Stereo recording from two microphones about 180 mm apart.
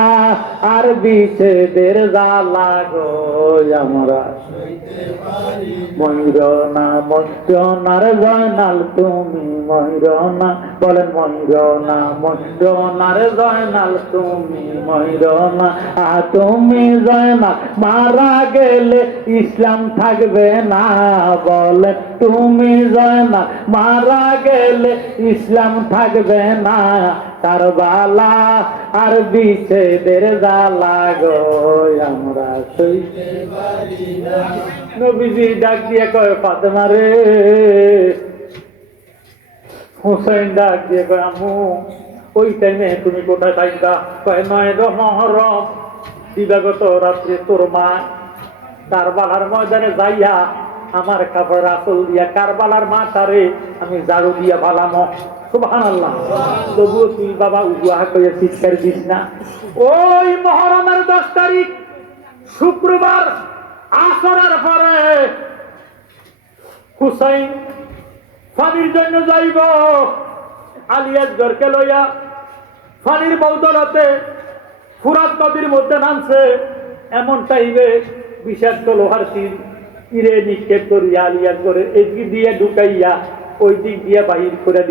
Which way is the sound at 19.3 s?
45° right (ahead or behind).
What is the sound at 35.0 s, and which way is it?
A man's voice, 45° right (ahead or behind).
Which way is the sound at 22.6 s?
45° right (ahead or behind).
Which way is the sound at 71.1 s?
45° right (ahead or behind).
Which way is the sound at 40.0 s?
40° right (ahead or behind).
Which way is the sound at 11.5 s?
50° right (ahead or behind).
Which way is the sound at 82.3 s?
45° right (ahead or behind).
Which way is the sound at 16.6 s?
45° right (ahead or behind).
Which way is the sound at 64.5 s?
45° right (ahead or behind).